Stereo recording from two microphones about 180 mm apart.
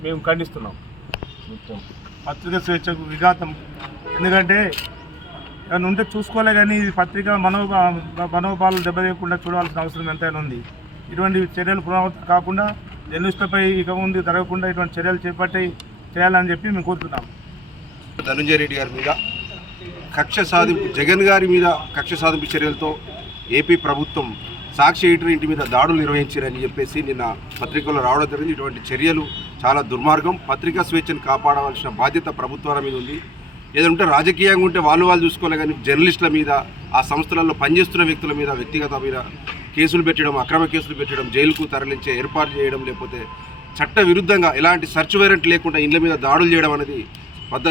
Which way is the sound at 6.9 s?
20° right (ahead or behind).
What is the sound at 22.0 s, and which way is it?
A man's voice, 20° right (ahead or behind).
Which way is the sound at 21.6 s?
Centre (ahead or behind).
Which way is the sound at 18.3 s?
10° right (ahead or behind).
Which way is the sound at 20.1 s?
20° right (ahead or behind).